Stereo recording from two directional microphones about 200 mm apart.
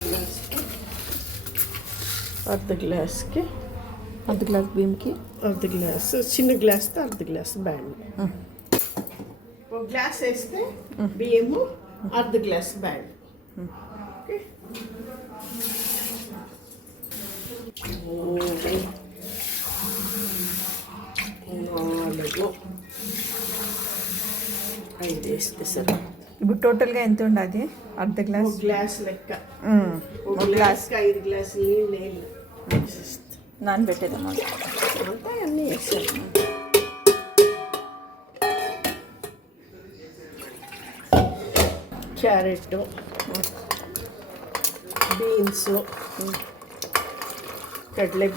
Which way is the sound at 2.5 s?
5° right (ahead or behind).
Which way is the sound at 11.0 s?
5° right (ahead or behind).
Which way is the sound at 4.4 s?
25° right (ahead or behind).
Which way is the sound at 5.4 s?
45° left (ahead or behind).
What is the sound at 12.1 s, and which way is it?
A woman's voice, 25° left (ahead or behind).